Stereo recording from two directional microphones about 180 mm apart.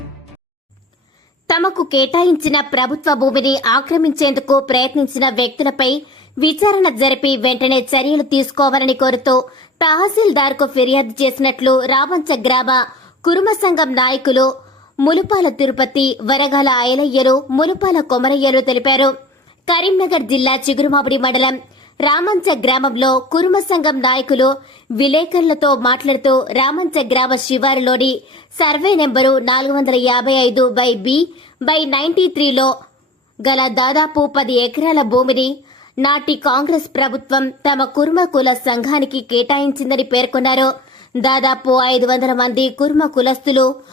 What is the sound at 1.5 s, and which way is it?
A woman's voice, 20° left (ahead or behind).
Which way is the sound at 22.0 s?
25° left (ahead or behind).